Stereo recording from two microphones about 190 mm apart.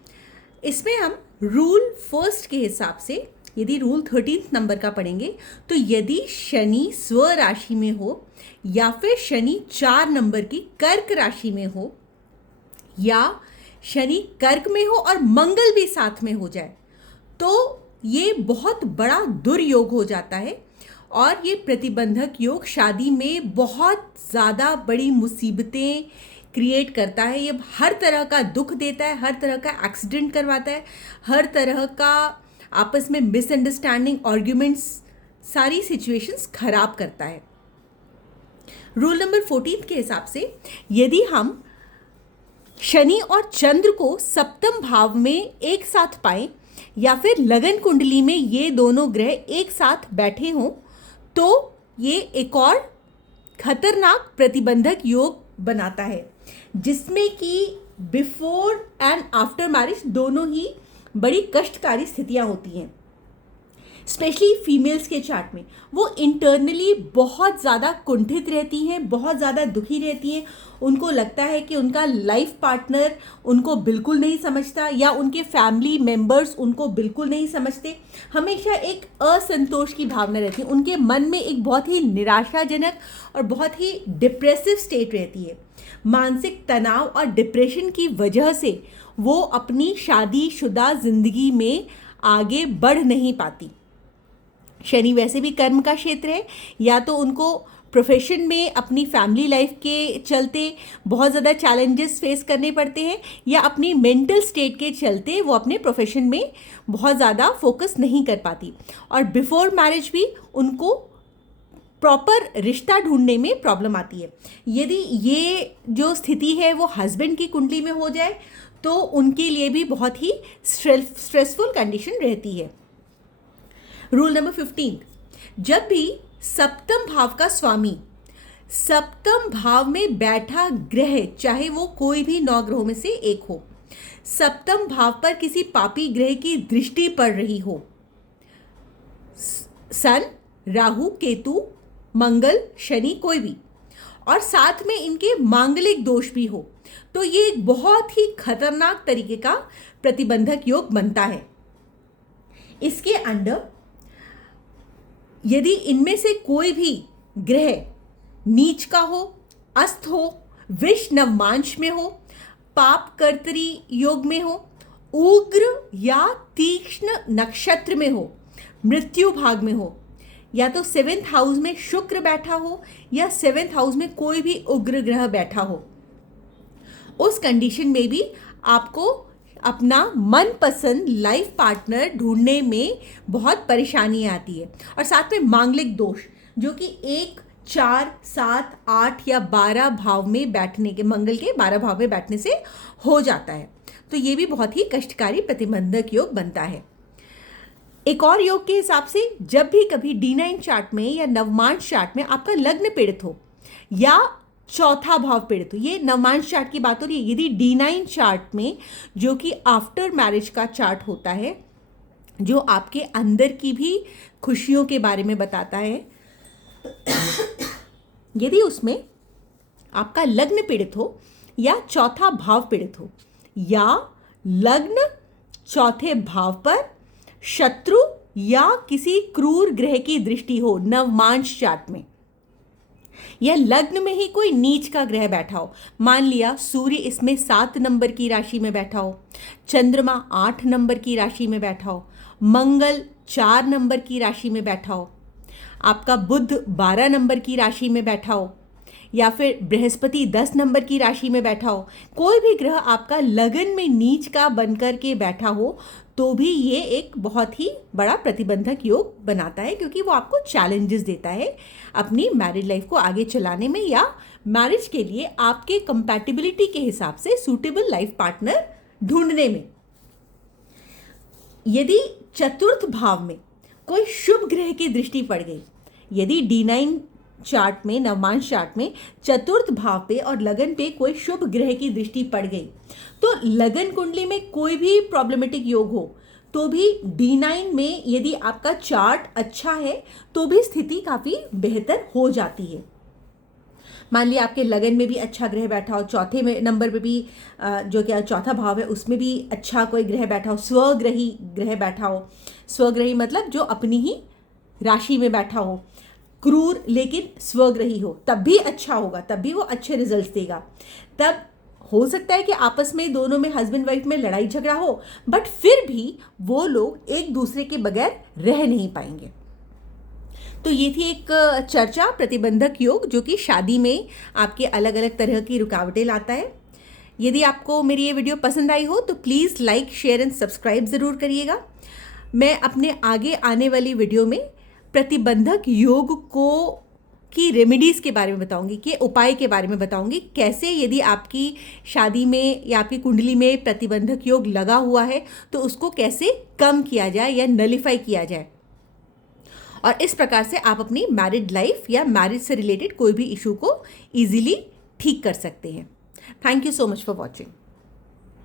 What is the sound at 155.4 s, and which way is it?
A woman's voice, 45° left (ahead or behind).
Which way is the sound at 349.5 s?
45° left (ahead or behind).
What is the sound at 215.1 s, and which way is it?
Speech, 40° left (ahead or behind).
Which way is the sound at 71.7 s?
30° left (ahead or behind).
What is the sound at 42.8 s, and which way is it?
A woman's voice, 45° left (ahead or behind).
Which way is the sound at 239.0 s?
40° left (ahead or behind).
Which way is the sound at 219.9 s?
35° left (ahead or behind).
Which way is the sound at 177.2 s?
50° left (ahead or behind).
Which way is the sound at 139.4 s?
45° left (ahead or behind).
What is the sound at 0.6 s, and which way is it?
A woman's voice, 50° left (ahead or behind).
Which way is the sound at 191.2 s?
45° left (ahead or behind).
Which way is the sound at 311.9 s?
25° left (ahead or behind).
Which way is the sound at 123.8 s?
30° left (ahead or behind).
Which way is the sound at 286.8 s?
25° left (ahead or behind).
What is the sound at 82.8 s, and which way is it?
A woman's voice, 45° left (ahead or behind).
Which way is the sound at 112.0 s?
40° left (ahead or behind).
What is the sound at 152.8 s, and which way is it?
A woman's voice, 50° left (ahead or behind).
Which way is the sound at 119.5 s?
40° left (ahead or behind).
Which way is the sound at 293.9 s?
25° left (ahead or behind).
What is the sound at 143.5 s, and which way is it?
A woman's voice, 45° left (ahead or behind).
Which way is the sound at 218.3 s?
25° left (ahead or behind).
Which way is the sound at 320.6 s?
35° left (ahead or behind).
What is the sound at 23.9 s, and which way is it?
A woman's voice, 50° left (ahead or behind).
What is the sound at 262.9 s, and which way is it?
A woman's voice, 40° left (ahead or behind).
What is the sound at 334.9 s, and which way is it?
A woman's voice, 50° left (ahead or behind).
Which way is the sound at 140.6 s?
45° left (ahead or behind).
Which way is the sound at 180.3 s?
25° left (ahead or behind).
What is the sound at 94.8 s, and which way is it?
Speech, 35° left (ahead or behind).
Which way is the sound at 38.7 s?
50° left (ahead or behind).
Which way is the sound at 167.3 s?
40° left (ahead or behind).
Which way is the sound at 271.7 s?
45° left (ahead or behind).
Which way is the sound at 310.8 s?
30° left (ahead or behind).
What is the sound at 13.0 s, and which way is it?
A woman's voice, 50° left (ahead or behind).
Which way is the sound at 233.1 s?
35° left (ahead or behind).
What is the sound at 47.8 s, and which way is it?
A woman's voice, 45° left (ahead or behind).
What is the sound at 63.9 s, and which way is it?
Speech, 30° left (ahead or behind).